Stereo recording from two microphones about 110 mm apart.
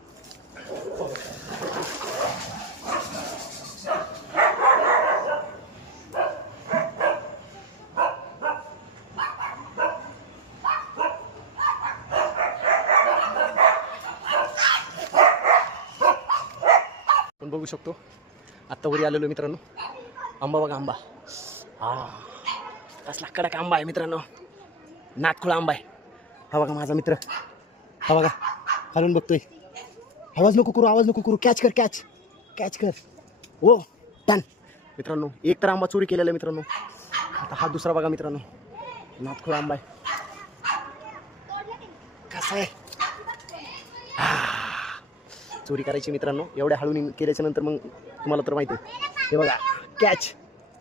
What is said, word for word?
पण बघू शकतो आत्ता वरी आलेलो मित्रांनो. आंबा बघा, आंबा हा कसला कडक आंबा आहे मित्रांनो, नाटखुळा आंबा आहे. हा बघा माझा मित्र, हा बघा खालून बघतोय. आवाज नको करू, आवाज नको करू, कॅच कर, कॅच कॅच कर. ओ डन मित्रांनो, एक तर आंबा चोरी केलेला आहे मित्रांनो. आता हा दुसरा बघा मित्रांनो, नाटखुळा आंबा आहे. कसा आहे, चोरी करायची मित्रांनो. एवढ्या हळून केल्याच्या नंतर मग तुम्हाला तर माहिती आहे. हे बघा कॅच.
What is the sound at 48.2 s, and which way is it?
Speech, 15° left (ahead or behind).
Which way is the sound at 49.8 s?
65° left (ahead or behind).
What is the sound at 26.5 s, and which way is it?
A man's voice, 25° left (ahead or behind).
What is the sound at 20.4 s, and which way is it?
A man's voice, 20° right (ahead or behind).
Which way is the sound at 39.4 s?
10° left (ahead or behind).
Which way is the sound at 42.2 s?
5° right (ahead or behind).